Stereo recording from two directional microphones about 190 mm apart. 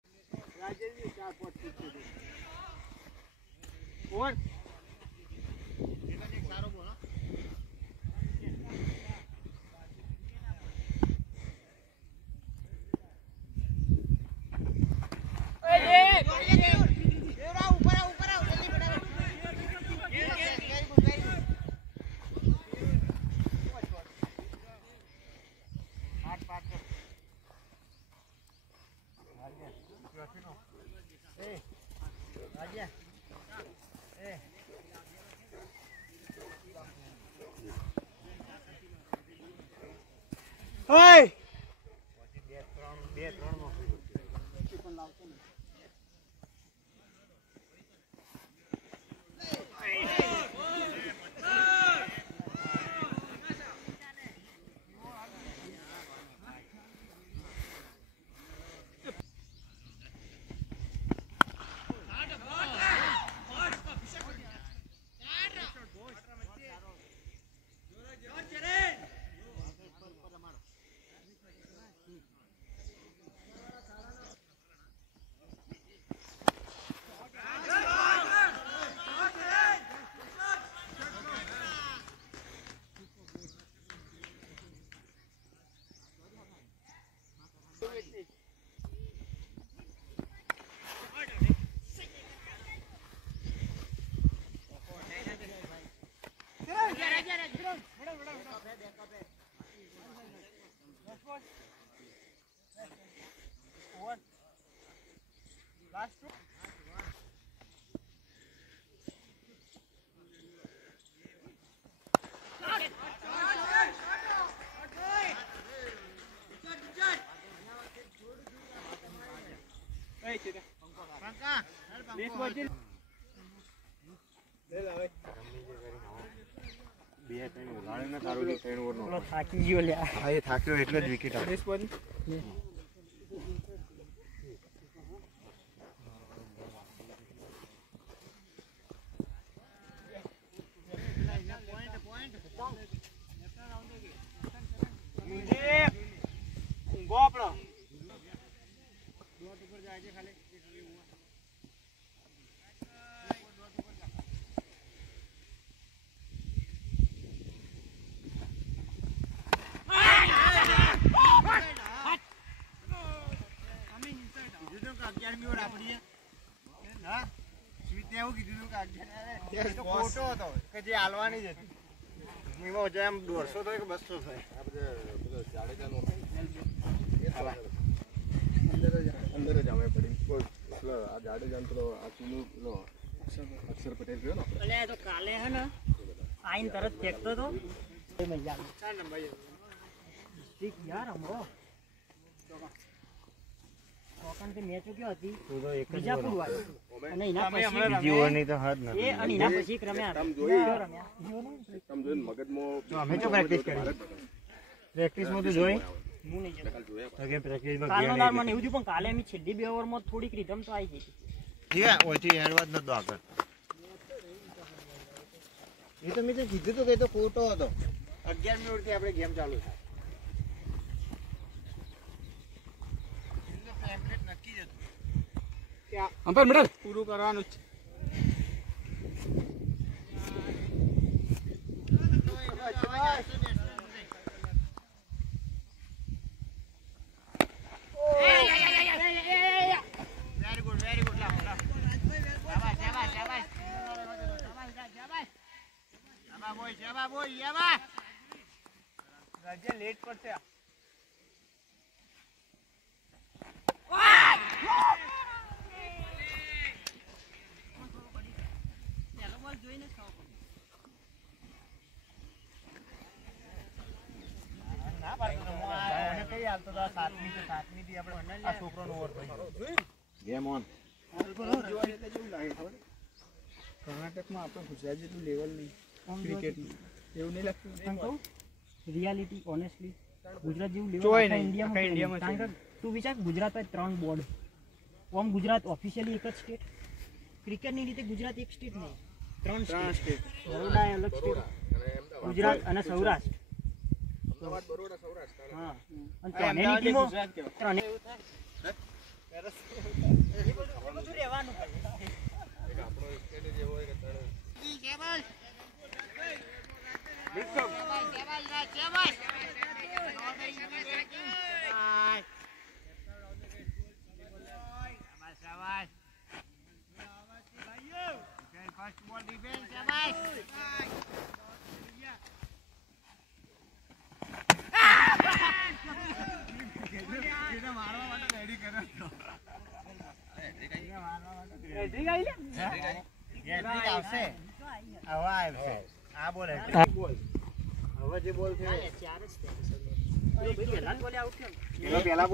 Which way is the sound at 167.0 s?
15° right (ahead or behind).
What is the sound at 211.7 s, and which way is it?
Speech, 30° right (ahead or behind).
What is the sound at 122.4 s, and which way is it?
Speech, 5° right (ahead or behind).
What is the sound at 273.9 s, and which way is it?
Speech, centre (ahead or behind).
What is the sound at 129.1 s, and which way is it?
Speech, 10° right (ahead or behind).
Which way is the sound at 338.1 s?
20° left (ahead or behind).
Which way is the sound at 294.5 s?
25° left (ahead or behind).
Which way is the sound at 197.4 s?
10° right (ahead or behind).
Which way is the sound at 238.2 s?
25° right (ahead or behind).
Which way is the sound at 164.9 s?
15° right (ahead or behind).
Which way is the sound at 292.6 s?
10° right (ahead or behind).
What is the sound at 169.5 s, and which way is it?
Speech, 45° left (ahead or behind).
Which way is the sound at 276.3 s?
Centre (ahead or behind).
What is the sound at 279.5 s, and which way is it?
Speech, 25° right (ahead or behind).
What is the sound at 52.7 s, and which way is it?
Run, 50° right (ahead or behind).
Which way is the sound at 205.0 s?
15° left (ahead or behind).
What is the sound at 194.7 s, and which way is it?
Speech, 10° right (ahead or behind).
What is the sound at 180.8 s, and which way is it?
Speech, 45° left (ahead or behind).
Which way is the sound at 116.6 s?
25° left (ahead or behind).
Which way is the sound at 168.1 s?
10° right (ahead or behind).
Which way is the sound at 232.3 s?
5° right (ahead or behind).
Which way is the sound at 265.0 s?
15° right (ahead or behind).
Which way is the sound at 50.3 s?
60° right (ahead or behind).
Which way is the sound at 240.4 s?
5° right (ahead or behind).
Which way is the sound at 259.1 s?
25° right (ahead or behind).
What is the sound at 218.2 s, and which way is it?
Speech, 30° left (ahead or behind).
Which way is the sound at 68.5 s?
20° left (ahead or behind).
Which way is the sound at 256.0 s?
60° right (ahead or behind).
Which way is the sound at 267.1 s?
35° right (ahead or behind).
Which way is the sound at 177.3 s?
5° right (ahead or behind).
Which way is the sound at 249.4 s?
5° right (ahead or behind).